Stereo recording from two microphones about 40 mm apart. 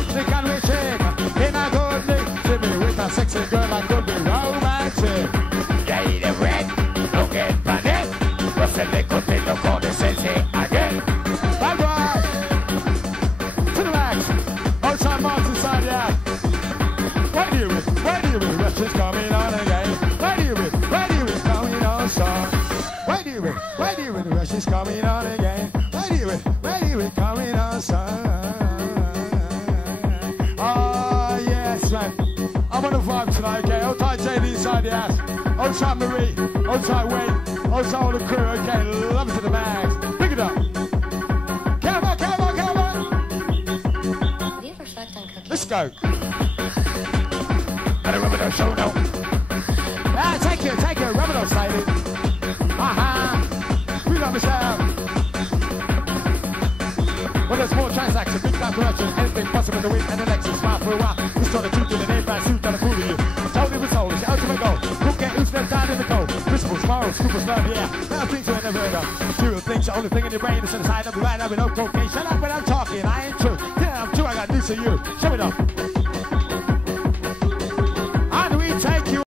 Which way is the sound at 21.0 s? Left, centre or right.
Right.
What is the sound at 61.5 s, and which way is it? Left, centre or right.
Music, centre.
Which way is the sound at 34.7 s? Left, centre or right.
Right.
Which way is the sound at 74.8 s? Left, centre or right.
Right.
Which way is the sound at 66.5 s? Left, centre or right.
Centre.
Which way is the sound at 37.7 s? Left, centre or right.
Right.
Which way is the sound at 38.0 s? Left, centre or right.
Right.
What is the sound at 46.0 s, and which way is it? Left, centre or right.
Music, right.